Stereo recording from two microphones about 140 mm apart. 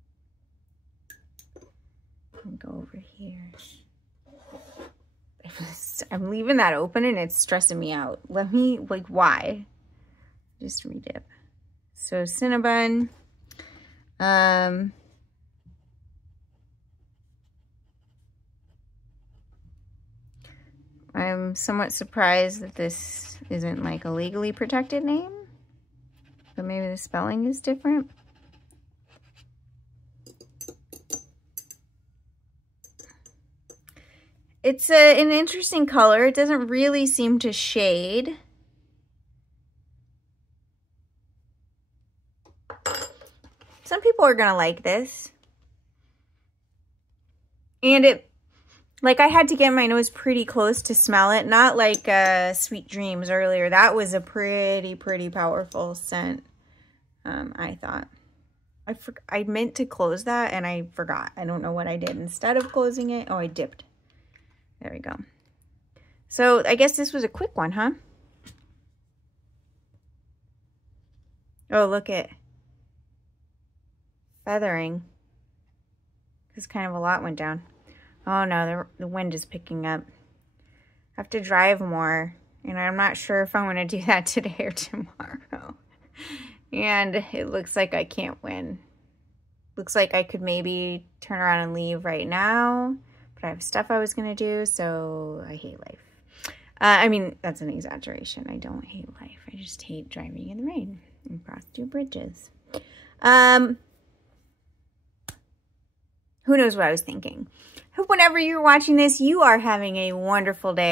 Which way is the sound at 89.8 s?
20° right (ahead or behind).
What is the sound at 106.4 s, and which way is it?
Speech, 20° right (ahead or behind).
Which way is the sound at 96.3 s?
5° right (ahead or behind).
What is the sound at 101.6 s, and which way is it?
A woman's voice, 25° right (ahead or behind).